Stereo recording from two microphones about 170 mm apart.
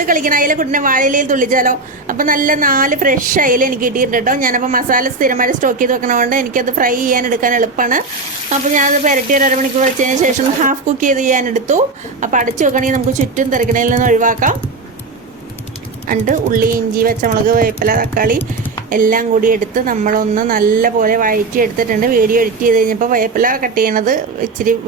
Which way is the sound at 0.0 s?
55° right (ahead or behind).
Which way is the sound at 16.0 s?
55° right (ahead or behind).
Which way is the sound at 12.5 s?
50° right (ahead or behind).